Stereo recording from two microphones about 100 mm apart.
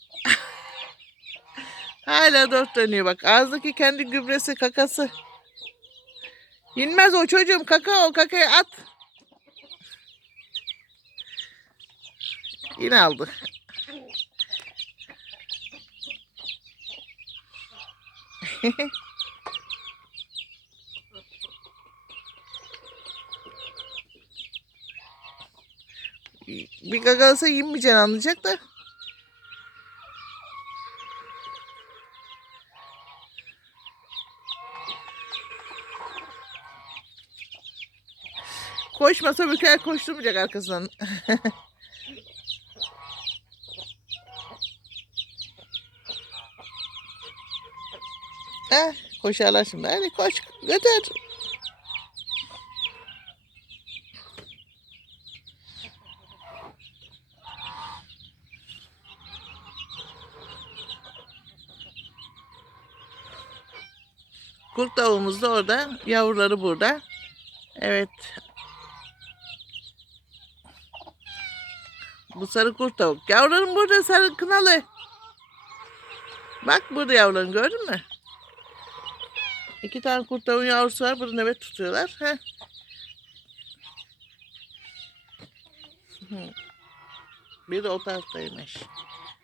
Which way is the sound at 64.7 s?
5° left (ahead or behind).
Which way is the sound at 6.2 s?
15° left (ahead or behind).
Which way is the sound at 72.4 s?
15° left (ahead or behind).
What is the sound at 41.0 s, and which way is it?
Speech, 50° left (ahead or behind).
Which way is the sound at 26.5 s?
25° left (ahead or behind).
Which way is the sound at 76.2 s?
10° right (ahead or behind).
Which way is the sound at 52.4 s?
20° right (ahead or behind).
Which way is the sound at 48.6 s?
40° left (ahead or behind).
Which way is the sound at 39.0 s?
20° left (ahead or behind).